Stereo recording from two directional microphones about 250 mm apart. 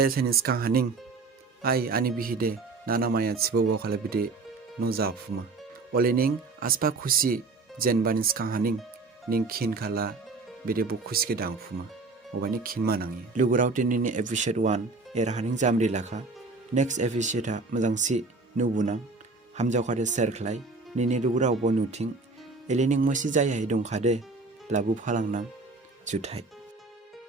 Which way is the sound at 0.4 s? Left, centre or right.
Right.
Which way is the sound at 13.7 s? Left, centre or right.
Right.